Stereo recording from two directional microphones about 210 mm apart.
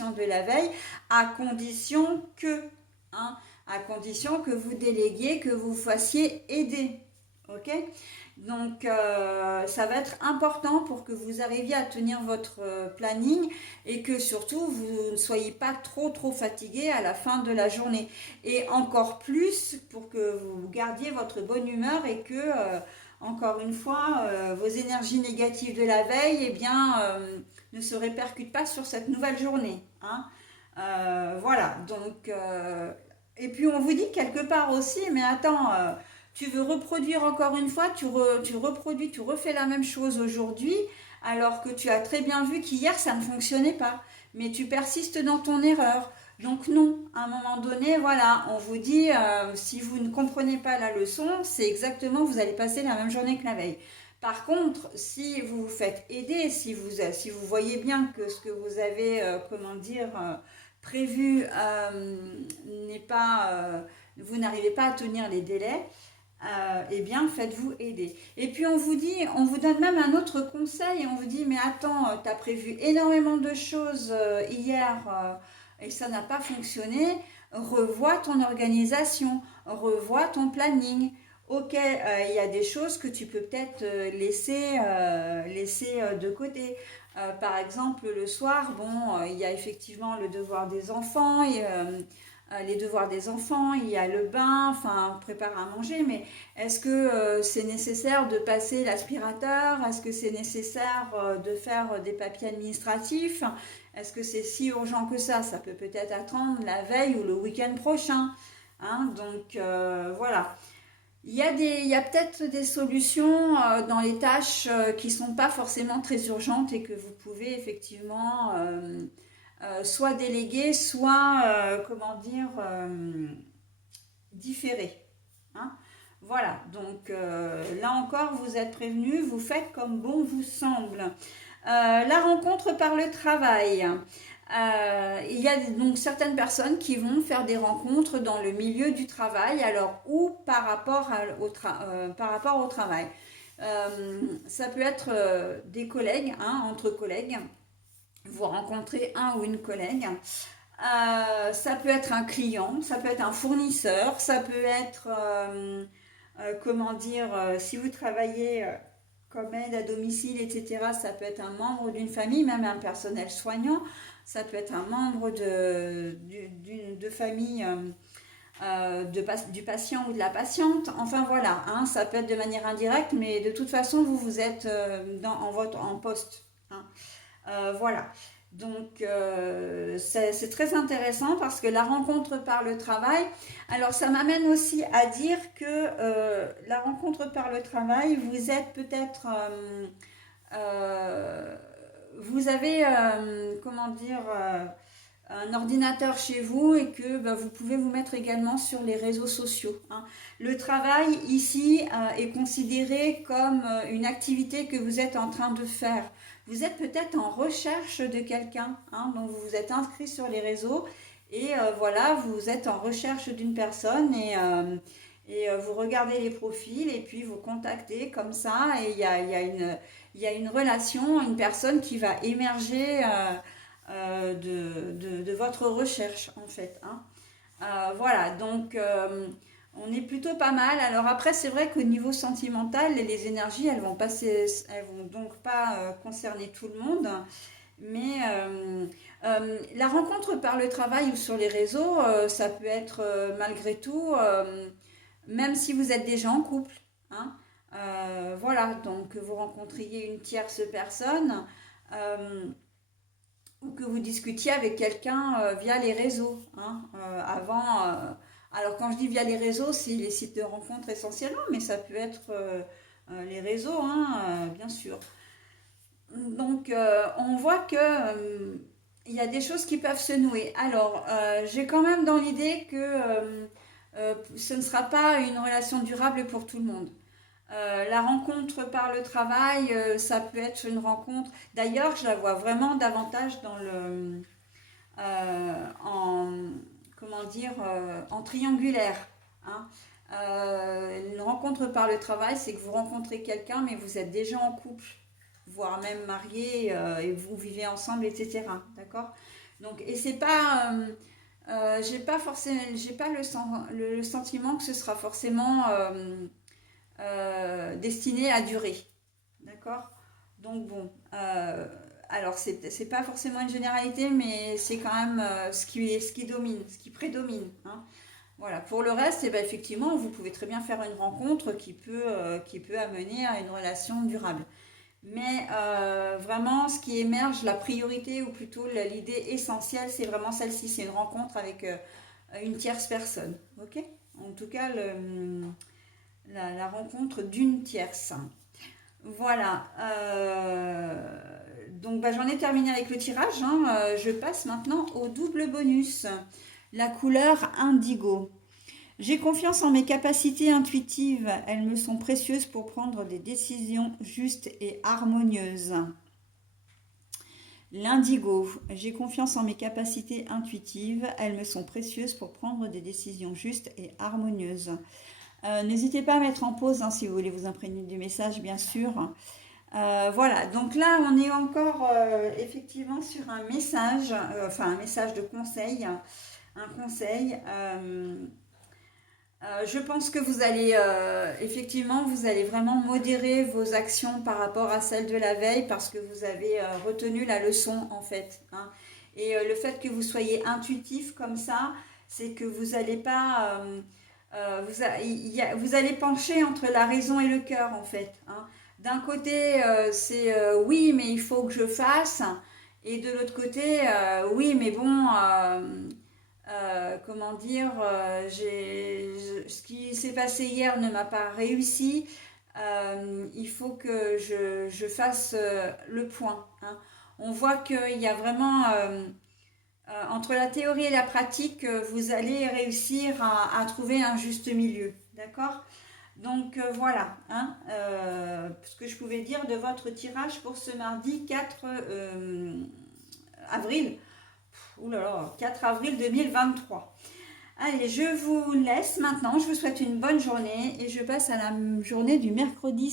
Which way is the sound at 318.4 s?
50° right (ahead or behind).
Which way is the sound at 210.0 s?
50° right (ahead or behind).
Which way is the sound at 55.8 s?
50° right (ahead or behind).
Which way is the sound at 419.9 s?
45° right (ahead or behind).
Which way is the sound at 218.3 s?
45° right (ahead or behind).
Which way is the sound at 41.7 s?
50° right (ahead or behind).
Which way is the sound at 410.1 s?
50° right (ahead or behind).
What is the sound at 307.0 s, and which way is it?
A woman's voice, 50° right (ahead or behind).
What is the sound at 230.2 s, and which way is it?
A woman's voice, 45° right (ahead or behind).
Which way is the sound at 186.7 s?
45° right (ahead or behind).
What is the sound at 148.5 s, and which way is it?
A woman's voice, 45° right (ahead or behind).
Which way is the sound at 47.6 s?
45° right (ahead or behind).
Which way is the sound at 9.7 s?
45° right (ahead or behind).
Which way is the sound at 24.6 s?
45° right (ahead or behind).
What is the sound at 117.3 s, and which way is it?
Speech, 45° right (ahead or behind).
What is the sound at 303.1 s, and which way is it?
A woman's voice, 50° right (ahead or behind).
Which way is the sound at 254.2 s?
50° right (ahead or behind).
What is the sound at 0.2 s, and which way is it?
Speech, 45° right (ahead or behind).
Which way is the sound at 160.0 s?
50° right (ahead or behind).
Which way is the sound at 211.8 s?
45° right (ahead or behind).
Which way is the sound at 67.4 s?
45° right (ahead or behind).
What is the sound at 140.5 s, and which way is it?
A woman's voice, 50° right (ahead or behind).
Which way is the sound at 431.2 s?
45° right (ahead or behind).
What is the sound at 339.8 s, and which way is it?
A woman's voice, 45° right (ahead or behind).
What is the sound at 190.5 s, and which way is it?
A woman's voice, 50° right (ahead or behind).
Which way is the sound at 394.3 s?
45° right (ahead or behind).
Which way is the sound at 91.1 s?
50° right (ahead or behind).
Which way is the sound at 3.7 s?
50° right (ahead or behind).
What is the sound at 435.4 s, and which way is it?
Speech, 45° right (ahead or behind).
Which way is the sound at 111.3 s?
50° right (ahead or behind).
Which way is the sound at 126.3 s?
45° right (ahead or behind).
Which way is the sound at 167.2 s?
45° right (ahead or behind).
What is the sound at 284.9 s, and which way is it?
Speech, 45° right (ahead or behind).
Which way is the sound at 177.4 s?
45° right (ahead or behind).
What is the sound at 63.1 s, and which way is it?
Speech, 50° right (ahead or behind).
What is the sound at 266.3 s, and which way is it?
Speech, 45° right (ahead or behind).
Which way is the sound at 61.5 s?
50° right (ahead or behind).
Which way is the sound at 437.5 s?
45° right (ahead or behind).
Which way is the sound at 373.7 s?
45° right (ahead or behind).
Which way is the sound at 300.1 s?
50° right (ahead or behind).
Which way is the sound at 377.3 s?
45° right (ahead or behind).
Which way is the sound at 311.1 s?
45° right (ahead or behind).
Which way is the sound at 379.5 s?
45° right (ahead or behind).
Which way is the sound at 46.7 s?
40° right (ahead or behind).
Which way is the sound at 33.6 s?
45° right (ahead or behind).